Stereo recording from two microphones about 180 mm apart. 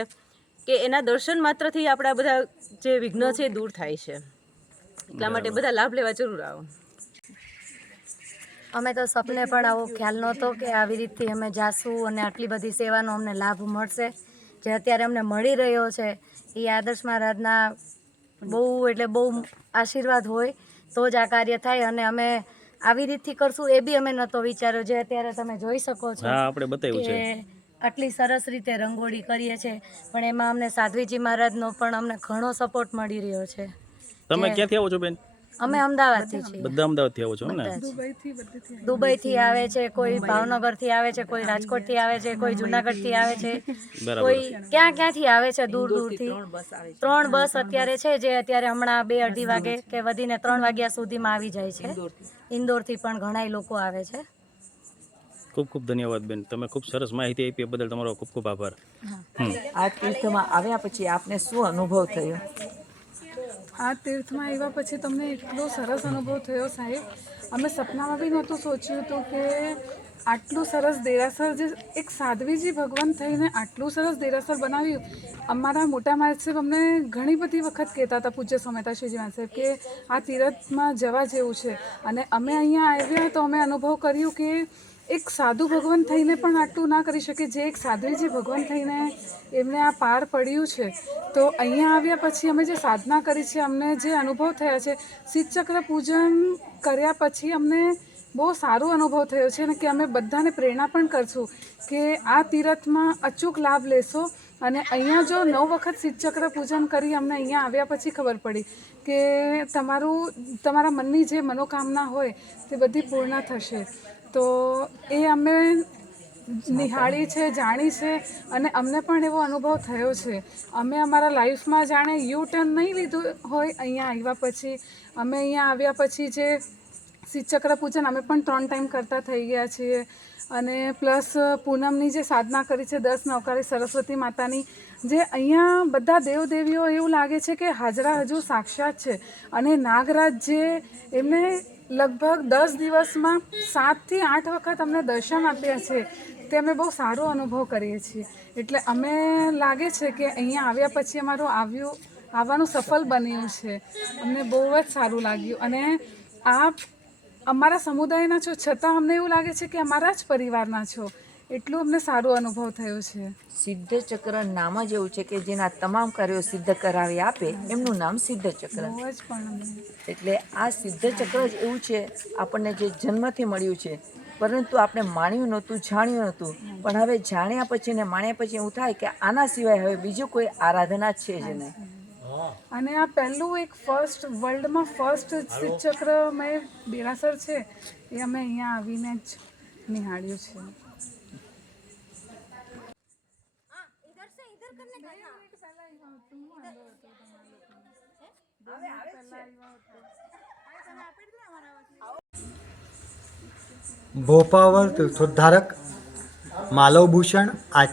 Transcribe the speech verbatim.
કે એના દર્શન માત્રથી આપણા બધા જે વિઘ્ન છે એ દૂર થાય છે. એટલા માટે બધા લાભ લેવા જરૂર આવો. અમે તો સપને પણ આવો ખ્યાલ નહોતો કે આવી રીતથી અમે જાશું અને આટલી બધી સેવાનો અમને લાભ મળશે. જે અત્યારે અમને મળી રહ્યો છે એ આદર્શ મહારાજના બહુ એટલે બહુ આશીર્વાદ હોય તો જ આ કાર્ય થાય. અને અમે આવી રીતથી કરશું એ બી અમે નહોતો વિચાર્યો. જે અત્યારે તમે જોઈ શકો છો આપણે બતાવ્યું છે આટલી સરસ રીતે રંગોળી કરીએ છીએ, પણ એમાં અમને સાધ્વીજી મહારાજનો પણ અમને ઘણો સપોર્ટ મળી રહ્યો છે. તમે ક્યાંથી આવો છો બેન? અમે અમદાવાદથી છીએ. બધા અમદાવાદથી આવો છો ને? દુબઈથી આવે છે, કોઈ ભાવનગરથી આવે છે, કોઈ રાજકોટથી આવે છે, કોઈ જુનાગઢથી આવે છે, કોઈ ક્યાં ક્યાંથી આવે છે દૂર દૂરથી. ત્રણ બસ અત્યારે છે જે અત્યારે હમણાં બે અઢી વાગે કે વધીને ત્રણ વાગ્યા સુધીમાં આવી જાય છે. ઇન્દોરથી પણ ઘણા લોકો આવે છે. ખૂબ ખૂબ ધન્યવાદ બેન, તમે ખૂબ સરસ માહિતી આપી બદલ તમારો ખૂબ ખૂબ આભાર. આ તીર્થમાં આવ્યા પછી આપને શું અનુભવ થયો? આ તીર્થમાં આવ્યા પછી તમને એટલો સરસ અનુભવ થયો સાહેબ. અમે સપનામાં બી નહોતું સોચ્યું હતું કે આટલું સરસ દેરાસર, જે એક સાધ્વીજી ભગવાન થઈને આટલું સરસ દેરાસર બનાવ્યું. અમારા મોટા મહારાજ સાહેબ અમને ઘણી બધી વખત કહેતા હતા, પૂજ્ય સોમેતાશ્રીજી મહારાજ સાહેબ, કે આ તીર્થમાં જવા જેવું છે. અને અમે અહીંયા આવ્યા તો અમે અનુભવ કર્યું કે એક સાધુ ભગવાન થઈને પણ આટલું ના કરી શકે જે એક સાધ્વીજી ભગવાન થઈને એમને આ પાર પડ્યું છે. તો અહીંયા આવ્યા પછી અમે જે સાધના કરી છે, અમને જે અનુભવ થયા છે, શીતચક્ર પૂજન કર્યા પછી અમને બહુ સારો અનુભવ થયો છે. અને કે અમે બધાને પ્રેરણા પણ કરશું કે આ તીર્થમાં અચૂક લાભ લેશો. અને અહીંયા જો નવ વખત શીતચક્ર પૂજન કરી અમને અહીંયા આવ્યા પછી ખબર પડી કે તમારું તમારા મનની જે મનોકામના હોય તે બધી પૂર્ણ થશે. તો એ અમે નિહાળી છે, જાણી છે, અને અમને પણ એવો અનુભવ થયો છે. અમે અમારા લાઈફમાં જાણે યુ ટર્ન નહીં લીધું હોય અહીંયા આવ્યા પછી. અમે અહીંયા આવ્યા પછી જે શીતચક્ર પૂજન અમે પણ ત્રણ ટાઈમ કરતા થઈ ગયા છીએ. અને પ્લસ પૂનમની જે સાધના કરી છે દસ નવકારી સરસ્વતી માતાની, જે અહીંયા બધા દેવદેવીઓ એવું લાગે છે કે હાજરા હજુ સાક્ષાત છે. અને નાગરાજ જે એમને લગભગ દસ દિવસમાં સાતથી આઠ વખત અમને દર્શન આપ્યા છે, તે અમે બહુ સારો અનુભવ કરીએ છીએ. એટલે અમે લાગે છે કે અહીંયા આવ્યા પછી અમારું આવ્યું આવવાનું સફળ બન્યું છે. અમને બહુ જ સારું લાગ્યું. અને આ અમારા સમુદાયના છો છતાં અમને એવું લાગે છે કે અમારા જ પરિવારના છો, એટલું અમને સારો અનુભવ થયો છે. સિદ્ધ ચક્ર નામ જ એવું છે કે જેના તમામ કાર્યો સિદ્ધ કરાવી આપે એમનું નામ સિદ્ધ ચક્ર. એટલે આ સિદ્ધ ચક્ર જ એવું છે આપણને જે જન્મથી મળ્યું છે, પરંતુ આપણે માણ્યું નહોતું, જાણ્યું નહોતું. પણ હવે જાણ્યા પછી ને માણ્યા પછી એવું થાય કે આના સિવાય હવે બીજું કોઈ આરાધના છે જ નહીં. અને આ પહેલું એક ફર્સ્ટ વર્લ્ડમાં ફર્સ્ટ શીતચક્રમય દેરાસર છે, એ અમે અહીંયા આવીને જ નિહાળ્યું છે. ભોપાવર તીર્થોદ્ધારક માલવભૂષણ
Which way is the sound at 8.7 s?
10° left (ahead or behind).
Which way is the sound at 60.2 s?
15° right (ahead or behind).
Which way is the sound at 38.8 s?
15° left (ahead or behind).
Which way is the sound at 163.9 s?
25° right (ahead or behind).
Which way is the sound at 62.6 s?
10° left (ahead or behind).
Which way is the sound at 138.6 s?
10° left (ahead or behind).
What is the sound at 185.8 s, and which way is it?
Speech, 15° left (ahead or behind).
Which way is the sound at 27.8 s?
45° left (ahead or behind).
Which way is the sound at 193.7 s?
10° left (ahead or behind).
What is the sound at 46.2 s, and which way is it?
Speech, 45° left (ahead or behind).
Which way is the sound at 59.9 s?
35° right (ahead or behind).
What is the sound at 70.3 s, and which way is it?
A woman's voice, 10° left (ahead or behind).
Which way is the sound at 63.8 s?
10° left (ahead or behind).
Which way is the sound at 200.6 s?
Centre (ahead or behind).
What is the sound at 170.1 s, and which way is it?
A woman's voice, 10° right (ahead or behind).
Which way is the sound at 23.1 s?
10° left (ahead or behind).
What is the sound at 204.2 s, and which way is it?
Speech, 5° left (ahead or behind).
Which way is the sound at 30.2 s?
25° left (ahead or behind).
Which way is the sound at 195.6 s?
25° right (ahead or behind).